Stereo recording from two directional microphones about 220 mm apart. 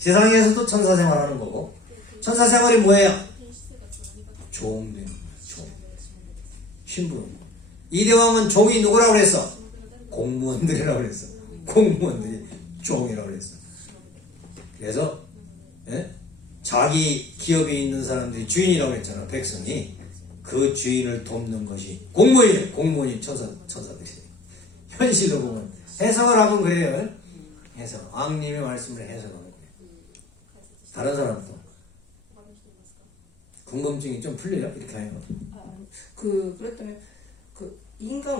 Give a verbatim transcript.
세상에서도 천사 생활하는 거고. 천사 생활이 뭐예요? 종 되는 거예요. 종. 신분. 이대왕은 종이 누구라고 그랬어? 공무원들이라고 그랬어. 공무원들이 종이라고 그랬어. 그래서 예? 자기 기업에 있는 사람들이 주인이라고 했잖아. 백성이. 그 주인을 돕는 것이 공무원이에요. 공무원이 천사, 천사들이에요. 현실로 보면 해석을 하면 그래요. 해석. 왕님의 말씀을 해석하는 거예요. 다른 사람도 궁금증이 좀 풀려요? 이렇게 해요. 아, 그 그랬더니 그 인간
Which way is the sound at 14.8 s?
50° left (ahead or behind).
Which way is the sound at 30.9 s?
50° left (ahead or behind).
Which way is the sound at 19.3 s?
50° left (ahead or behind).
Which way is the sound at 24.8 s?
50° left (ahead or behind).